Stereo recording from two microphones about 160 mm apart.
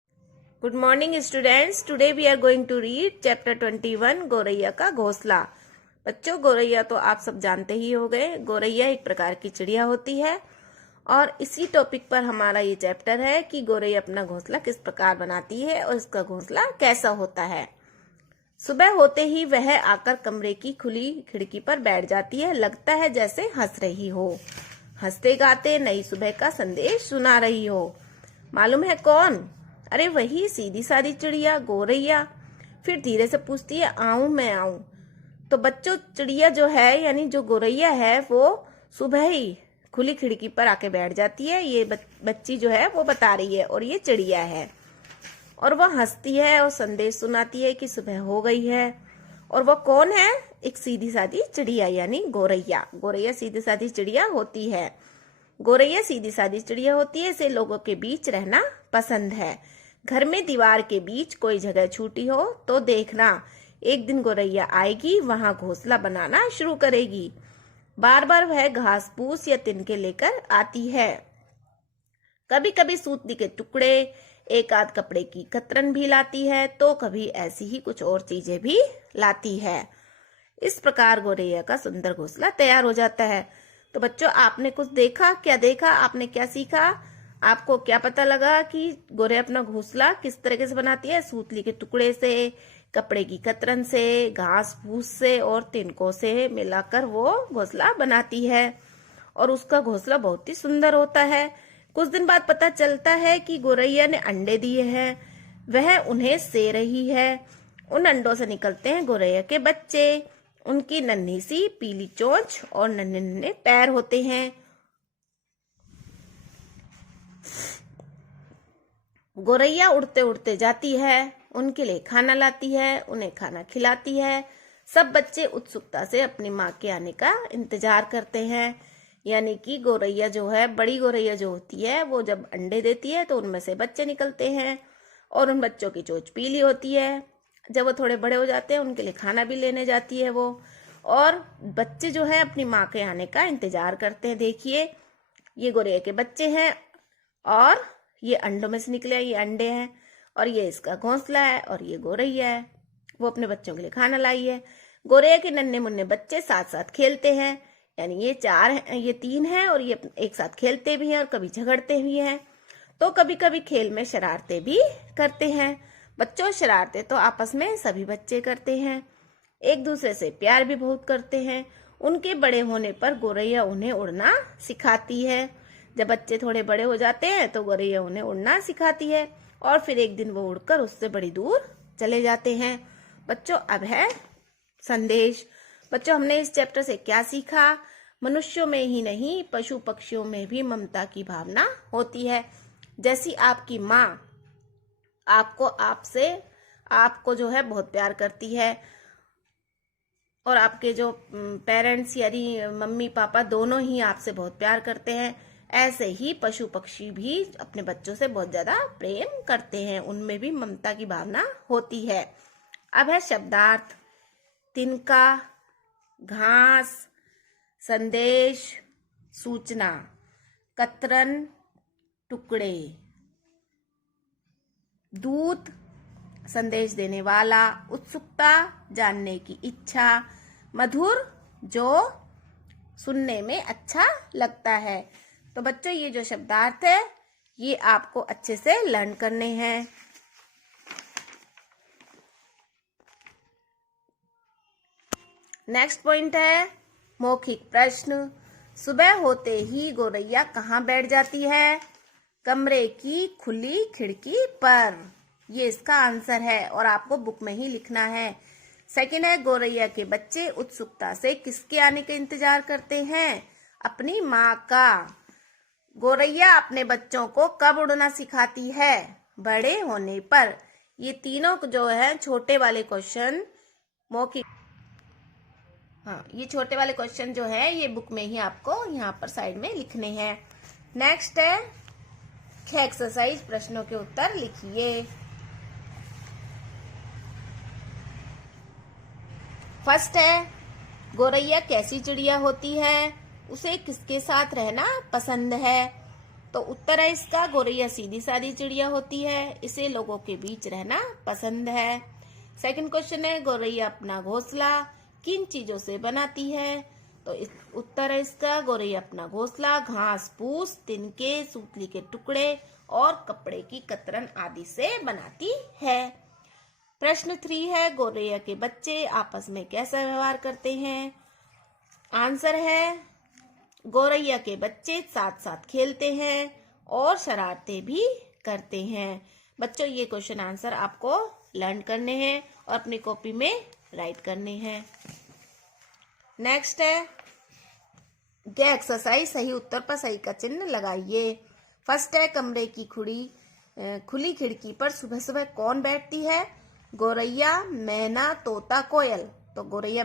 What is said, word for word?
Good morning students. Today we are going to read chapter twenty-one गौरैया का घोंसला। बच्चों, गौरैया तो आप सब जानते ही हो गए। गौरैया एक प्रकार की चिड़िया होती है और इसी टॉपिक पर हमारा ये चैप्टर है कि गौरैया अपना घोंसला किस प्रकार बनाती है और इसका घोंसला कैसा होता है। सुबह होते ही वह आकर कमरे की खुली खिड़की पर बैठ जाती है। लगता है जैसे हंस रही हो, हंसते गाते नई सुबह का संदेश सुना रही हो। मालूम है कौन? अरे वही सीधी सादी चिड़िया गौरैया। फिर धीरे से पूछती है, आऊं मैं आऊं। तो बच्चों, चिड़िया जो है यानी जो गौरैया है वो सुबह ही खुली खिड़की पर आके बैठ जाती है। ये बच्ची जो है वो बता रही है और ये चिड़िया है और वह हंसती है और संदेश सुनाती है कि सुबह हो गई है। और वह कौन है? एक सीधी सादी चिड़िया यानी गौरैया। गौरैया सीधी सादी चिड़िया होती है। गौरैया सीधी सादी चिड़िया होती है। इसे लोगों के बीच रहना पसंद है। घर में दीवार के बीच कोई जगह छूटी हो तो देखना, एक दिन गौरैया आएगी, वहां घोंसला बनाना शुरू करेगी। बार बार वह घास फूस या तिनके लेकर आती है। कभी कभी सूती के टुकड़े, एक आध कपड़े की कतरन भी लाती है, तो कभी ऐसी ही कुछ और चीजें भी लाती है। इस प्रकार गौरैया का सुंदर घोंसला तैयार हो जाता है। तो बच्चों, आपने कुछ देखा? क्या देखा आपने? क्या सीखा? आपको क्या पता लगा कि गौरैया अपना घोंसला किस तरीके से बनाती है? सूतली के टुकड़े से, कपड़े की कतरन से, घास फूस से और तिनकों से मिलाकर वो घोंसला बनाती है और उसका घोंसला बहुत ही सुंदर होता है। कुछ दिन बाद पता चलता है कि गौरैया ने अंडे दिए हैं, वह उन्हें से रही है। उन अंडों से निकलते हैं गौरैया के बच्चे। उनकी नन्ही सी पीली चोंच और नन्हे नन्हे पैर होते हैं। गौरैया उड़ते उड़ते जाती है, उनके लिए खाना लाती है, उन्हें खाना खिलाती है। सब बच्चे उत्सुकता से अपनी माँ के आने का इंतजार करते हैं। यानी कि गौरैया जो है, बड़ी गौरैया जो होती है, वो जब अंडे देती है तो उनमें से बच्चे निकलते हैं और उन बच्चों की चोंच पीली होती है। जब वो थोड़े बड़े हो जाते हैं उनके लिए खाना भी लेने जाती है वो, और बच्चे जो है अपनी माँ के आने का इंतजार करते हैं। देखिए, ये गौरैया के बच्चे हैं और ये अंडों में से निकले, ये अंडे हैं और ये इसका घोंसला है और ये गौरैया है, वो अपने बच्चों के लिए खाना लाई है। गौरैया के नन्हे मुन्ने बच्चे साथ साथ खेलते हैं, यानी ये चार हैं, ये तीन हैं और ये एक साथ खेलते भी हैं और कभी झगड़ते भी हैं, तो कभी कभी खेल में शरारतें भी करते हैं। बच्चों, शरारतें तो आपस में सभी बच्चे करते हैं, एक दूसरे से प्यार भी बहुत करते हैं। उनके बड़े होने पर गौरैया उन्हें उड़ना सिखाती है। जब बच्चे थोड़े बड़े हो जाते हैं तो गौरैया उन्हें उड़ना सिखाती है और फिर एक दिन वो उड़कर उससे बड़ी दूर चले जाते हैं। बच्चों, अब है संदेश। बच्चों, हमने इस चैप्टर से क्या सीखा? मनुष्यों में ही नहीं, पशु पक्षियों में भी ममता की भावना होती है। जैसी आपकी माँ आपको आपसे आपको जो है बहुत प्यार करती है, और आपके जो पेरेंट्स यानी मम्मी पापा दोनों ही आपसे बहुत प्यार करते हैं। ऐसे ही पशु पक्षी भी अपने बच्चों से बहुत ज्यादा प्रेम करते हैं, उनमें भी ममता की भावना होती है। अब है शब्दार्थ। तिनका, घास, संदेश, सूचना, कतरन, टुकड़े, दूत, संदेश देने वाला, उत्सुकता, जानने की इच्छा, मधुर, जो सुनने में अच्छा लगता है। तो बच्चों ये जो शब्दार्थ है ये आपको अच्छे से लर्न करने हैं। नेक्स्ट पॉइंट है मौखिक प्रश्न। सुबह होते ही गौरैया कहाँ बैठ जाती है? कमरे की खुली खिड़की पर। ये इसका आंसर है और आपको बुक में ही लिखना है। सेकंड है गौरैया के बच्चे उत्सुकता से किसके आने का इंतजार करते हैं? अपनी माँ का। गौरैया अपने बच्चों को कब उड़ना सिखाती है? बड़े होने पर। ये तीनों जो है छोटे वाले क्वेश्चन मौखिक हाँ ये छोटे वाले क्वेश्चन जो है ये बुक में ही आपको यहाँ पर साइड में लिखने हैं। नेक्स्ट है ख एक्सरसाइज, प्रश्नों के उत्तर लिखिए। फर्स्ट है गौरैया कैसी चिड़िया होती है? उसे किसके साथ रहना पसंद है? तो उत्तर है इसका गौरैया सीधी सादी चिड़िया होती है, इसे लोगों के बीच रहना पसंद है। सेकंड क्वेश्चन है गौरैया अपना घोंसला किन चीजों से बनाती है? तो इस उत्तर है इसका गौरैया अपना घोंसला घास फूस, तिनके, सूतली के टुकड़े और कपड़े की कतरन आदि से बनाती है। प्रश्न थ्री है गौरैया के बच्चे आपस में कैसा व्यवहार करते हैं? आंसर है गौरैया के बच्चे साथ साथ खेलते हैं और शरारतें भी करते हैं। बच्चों ये क्वेश्चन आंसर आपको लर्न करने हैं और अपनी कॉपी में राइट करने हैं। नेक्स्ट है ये एक्सरसाइज, सही उत्तर पर सही का चिन्ह लगाइए। फर्स्ट है कमरे की खुली खुली खिड़की पर सुबह सुबह कौन बैठती है? गौरैया, मैना, तोता, कोयल। तो गौरैया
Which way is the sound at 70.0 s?
40° left (ahead or behind).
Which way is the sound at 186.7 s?
40° left (ahead or behind).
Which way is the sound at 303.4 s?
35° left (ahead or behind).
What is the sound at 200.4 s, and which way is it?
A woman's voice, 40° left (ahead or behind).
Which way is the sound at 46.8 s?
40° left (ahead or behind).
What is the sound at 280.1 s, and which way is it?
A woman's voice, 20° left (ahead or behind).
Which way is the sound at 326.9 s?
40° left (ahead or behind).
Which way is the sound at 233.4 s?
25° left (ahead or behind).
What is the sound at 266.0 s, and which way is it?
A woman's voice, 20° left (ahead or behind).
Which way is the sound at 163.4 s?
35° left (ahead or behind).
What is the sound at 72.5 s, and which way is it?
A woman's voice, 40° left (ahead or behind).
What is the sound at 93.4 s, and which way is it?
A woman's voice, 40° left (ahead or behind).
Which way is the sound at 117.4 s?
35° left (ahead or behind).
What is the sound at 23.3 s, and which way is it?
A woman's voice, 40° left (ahead or behind).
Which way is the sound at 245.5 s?
30° left (ahead or behind).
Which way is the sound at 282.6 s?
20° left (ahead or behind).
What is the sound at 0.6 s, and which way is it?
A woman's voice, 35° left (ahead or behind).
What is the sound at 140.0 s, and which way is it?
A woman's voice, 35° left (ahead or behind).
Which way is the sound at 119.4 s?
35° left (ahead or behind).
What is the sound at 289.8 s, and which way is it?
A woman's voice, 25° left (ahead or behind).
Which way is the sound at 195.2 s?
35° left (ahead or behind).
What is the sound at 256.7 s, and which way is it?
A woman's voice, 20° left (ahead or behind).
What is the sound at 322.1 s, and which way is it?
A woman's voice, 40° left (ahead or behind).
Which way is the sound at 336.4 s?
35° left (ahead or behind).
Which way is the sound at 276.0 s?
20° left (ahead or behind).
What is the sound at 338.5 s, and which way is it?
A woman's voice, 25° left (ahead or behind).